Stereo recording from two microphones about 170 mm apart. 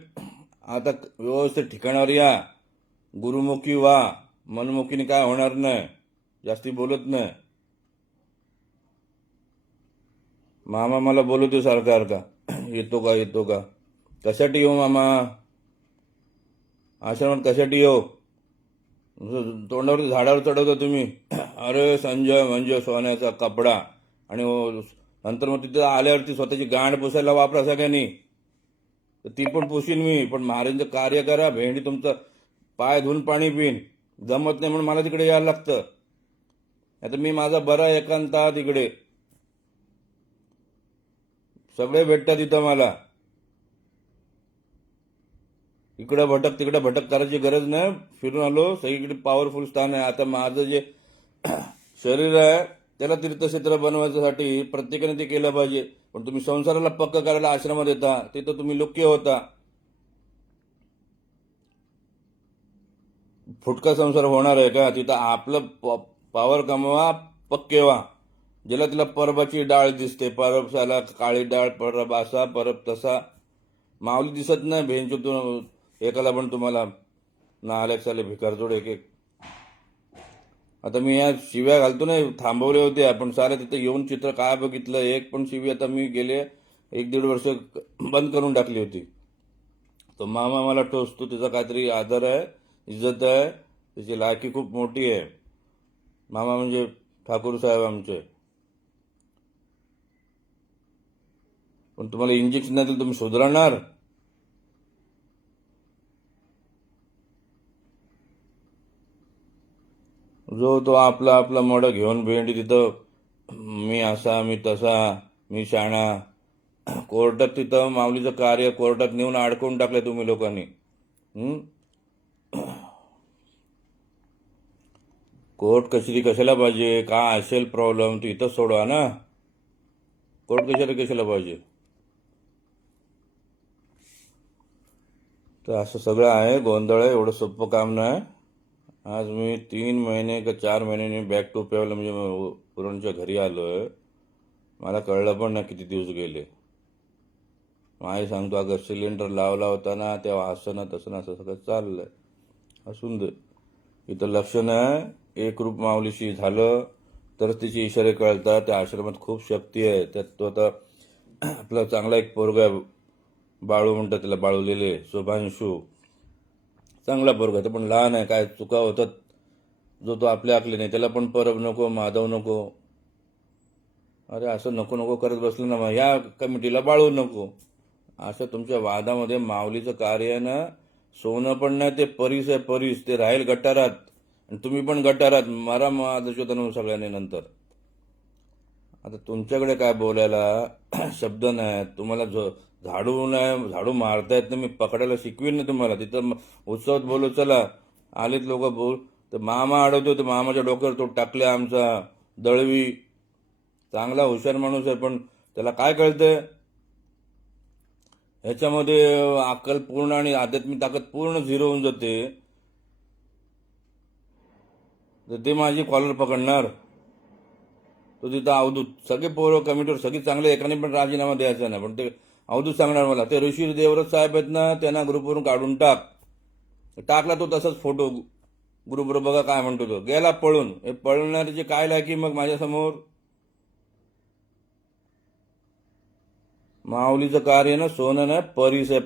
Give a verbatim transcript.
आता व्यवस्थित ठिकाणावर या, गुरुमुखी व्हा, मनमुखीने काय होणार नाही, जास्ती बोलत नाही. मामा मला बोलतो सारखा सारखा येतो का येतो का. कशासाठी येऊ मामा, आश्रमात कशासाठी येऊ, तोंडावर झाडावर चढवता तुम्ही. अरे संजय म्हणजे सोन्याचा कपडा. आणि नंतर मग तिथे आल्यावरती स्वतःची गांड पुसायला वापरा सगळ्यांनी, तर ती पण पुशीन मी. पण महाराजांचं कार्य करा, भेंडी तुमचं पाय धुवून पाणी पिन. जमत नाही म्हणून मला तिकडे यायला लागतं. आता मी माझा बरा एकांता तिकडे सगळे भेटतात तिथं. मला इकडं भटक तिकडं भटक करायची गरज नाही. फिरून आलो, सगळीकडे पॉवरफुल स्थान आहे. आता माझं जे शरीर आहे त्याला तीर्थक्षेत्र बनवायच्यासाठी प्रत्येकाने ते केलं पाहिजे. पण तुम्ही संसाराला पक्क करायला आश्रमात येता, ते तर तुम्ही लुक्के होता. फुटका संसार होणार आहे का. तिथं आपलं पावर कमवा, पक्के व्हा. ज्याला तिला परबाची डाळ दिसते, परबसाला काळी डाळ, परब असा परब तसा, माऊली दिसत नाही भेंचूतून एकाला पण तुम्हाला ना आलेख साले भिकारचोड एक एक. आता मी या शिव्या घालतो नाही, थांबवले होते आपण सारे तिथे येऊन. चित्र काय बघितलं, एक पण शिवी आता मी गेले एक दीड वर्ष बंद करून टाकली होती. तो मामा मला टोचतो, त्याचा काहीतरी आदर आहे, इज्जत आहे, त्याची लायकी खूप मोठी आहे. मामा म्हणजे ठाकूर साहेब आमचे. पण तुम्हाला इंजेक्शन नाही तुम्ही सुधारणार. जो तो आपला आपला मड घेऊन भेंडी तिथं, मी असा मी तसा मी शाणा. कोर्टात तिथं माऊलीचं कार्य कोर्टात नेऊन अडकवून टाकलं तुम्ही लोकांनी. कोर्ट कशी कशाला पाहिजे, काय असेल प्रॉब्लेम तो इथंच सोडवा ना. कोर्ट कशाला कशाला पाहिजे. तर असं सगळं आहे, गोंधळ आहे, एवढं सोपं काम नाही. आज मी तीन महिने का चार महिन्याने बॅक टू पेवला म्हणजे पुरणच्या घरी आलोय. मला कळलं पण ना किती दिवस गेले. माही सांगतो अगं सिलेंडर लावला होता ना तेव्हा असं ना तसं ना असं सगळं चाललंय. असून दे, इथं लक्ष नाही. एकरूप माऊलीशी झालं तरच तिचे इशारे कळतात. त्या आश्रमात खूप शक्ती आहे. त्यात तो आता आपला चांगला एक पोरगा बाळू म्हणतात त्याला, बाळूलेले शुभांशू, चांगला पोरगा आहे. पण लहान आहे, काय चुका होतात जो तो आपल्या आखले नाही. त्याला पण परब नको, माधव नको. अरे असं नको नको करत बसलं ना, मग या कमिटीला बाळू नको. अशा तुमच्या वादामध्ये माऊलीचं कार्य ना सोनं पण नाही, ते परीस आहे परीस. ते राहील गटारात आणि तुम्ही पण गटारात. मारा माधवशोधन सगळ्यांनी नंतर. आता तुमच्याकडे काय बोलायला शब्द नाही. तुम्हाला जो झाडू नाही, झाडू मारता येत नाही, मी पकडायला शिकवीन नाही तुम्हाला. तिथं उत्सवात बोलू चला, आलेत लोक बोल. तर मामा अडवतो, तर मामाच्या डोक्यावर तो टाकल्या आमचा दळवी. चांगला हुशार माणूस आहे, पण त्याला काय कळतंय ह्याच्यामध्ये अक्कल पूर्ण आणि आध्यात्मिक ताकद पूर्ण झिरो होऊन जाते. तर ते माझी कॉलर पकडणार. तो तिथं अवधूत, सगळे पोरं कमिटीवर सगळे चांगले, एकाने पण राजीनामा द्यायचा नाही. पण ते अवधूत सांगणार मला, ते ऋषी देवरत साहेब आहेत ना, त्यांना ग्रुपवरून काढून टाक. टाकला तो तसाच फोटो ग्रुपवर, बघा काय म्हणतो तो. गेला पळून. हे पळणाऱ्याची काय लायकी मग माझ्यासमोर. माऊलीचं कार्य ना सोनं नाही, परीस आहे.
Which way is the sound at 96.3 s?
20° left (ahead or behind).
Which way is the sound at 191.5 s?
20° left (ahead or behind).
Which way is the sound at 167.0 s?
20° left (ahead or behind).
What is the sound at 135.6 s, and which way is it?
Speech, 15° left (ahead or behind).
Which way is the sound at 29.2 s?
20° left (ahead or behind).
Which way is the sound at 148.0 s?
20° left (ahead or behind).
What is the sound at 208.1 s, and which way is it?
Speech, 15° left (ahead or behind).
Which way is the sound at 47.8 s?
20° left (ahead or behind).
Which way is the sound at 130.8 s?
15° left (ahead or behind).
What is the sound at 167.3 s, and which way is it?
A man's voice, 20° left (ahead or behind).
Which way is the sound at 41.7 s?
20° left (ahead or behind).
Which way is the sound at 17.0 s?
20° left (ahead or behind).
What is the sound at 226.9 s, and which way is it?
A man's voice, 15° left (ahead or behind).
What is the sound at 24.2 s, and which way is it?
A man's voice, 20° left (ahead or behind).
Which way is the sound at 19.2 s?
20° left (ahead or behind).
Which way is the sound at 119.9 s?
15° left (ahead or behind).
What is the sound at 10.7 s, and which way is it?
A man's voice, 15° left (ahead or behind).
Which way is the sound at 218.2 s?
15° left (ahead or behind).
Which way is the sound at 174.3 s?
20° left (ahead or behind).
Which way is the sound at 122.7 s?
20° left (ahead or behind).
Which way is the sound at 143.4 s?
20° left (ahead or behind).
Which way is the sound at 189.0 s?
20° left (ahead or behind).